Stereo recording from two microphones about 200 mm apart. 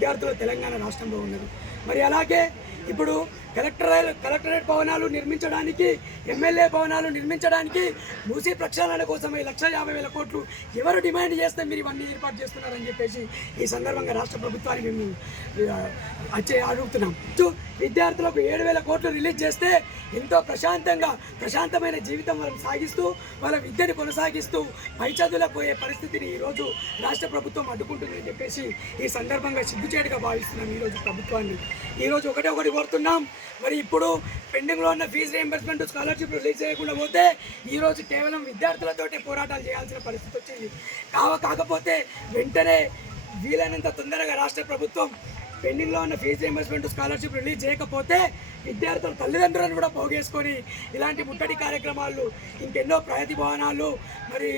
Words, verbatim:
విద్యార్థులు తెలంగాణ రాష్ట్రంలో ఉన్నది. మరి అలాగే ఇప్పుడు కలెక్టరేట్ కలెక్టరేట్ భవనాలు నిర్మించడానికి, ఎమ్మెల్యే భవనాలు నిర్మించడానికి, మూసీ ప్రక్షాళన కోసమే లక్ష యాభై వేల కోట్లు ఎవరు డిమాండ్ చేస్తే మీరు ఇవన్నీ ఏర్పాటు చేస్తున్నారని చెప్పేసి ఈ సందర్భంగా రాష్ట్ర ప్రభుత్వాన్ని మేము వచ్చే అడుగుతున్నాం. విద్యార్థులకు ఏడు వేల కోట్లు రిలీజ్ చేస్తే ఎంతో ప్రశాంతంగా ప్రశాంతమైన జీవితం వాళ్ళని సాగిస్తూ వాళ్ళ విద్యను కొనసాగిస్తూ పై చదువులకు పోయే పరిస్థితిని ఈరోజు రాష్ట్ర ప్రభుత్వం అడ్డుకుంటుందని చెప్పేసి ఈ సందర్భంగా సిగ్గుచేటుగా భావిస్తున్నాం ఈరోజు ప్రభుత్వాన్ని. ఈరోజు ఒకటే ఒకటి కోరుతున్నాం, మరి ఇప్పుడు పెండింగ్లో ఉన్న ఫీజు రీయింబర్స్మెంట్, స్కాలర్షిప్ రిలీజ్ చేయకుండా పోతే ఈరోజు కేవలం విద్యార్థులతోటే పోరాటాలు చేయాల్సిన పరిస్థితి వచ్చింది. కావ కాకపోతే వెంటనే వీలైనంత తొందరగా రాష్ట్ర ప్రభుత్వం పెండింగ్లో ఉన్న ఫీజు రీయింబర్స్మెంట్, స్కాలర్షిప్ రిలీజ్ చేయకపోతే విద్యార్థుల తల్లిదండ్రులను కూడా పోగేసుకొని ఇలాంటి ముట్టడి కార్యక్రమాలు, ఇంకెన్నో ప్రగతి భవనాలు, మరి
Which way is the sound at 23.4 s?
10° left (ahead or behind).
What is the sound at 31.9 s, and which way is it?
A man's voice, 15° left (ahead or behind).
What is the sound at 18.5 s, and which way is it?
A man's voice, 15° left (ahead or behind).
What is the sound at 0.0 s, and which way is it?
A man's voice, 15° left (ahead or behind).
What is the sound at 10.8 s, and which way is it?
A man's voice, 15° left (ahead or behind).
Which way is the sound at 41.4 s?
15° left (ahead or behind).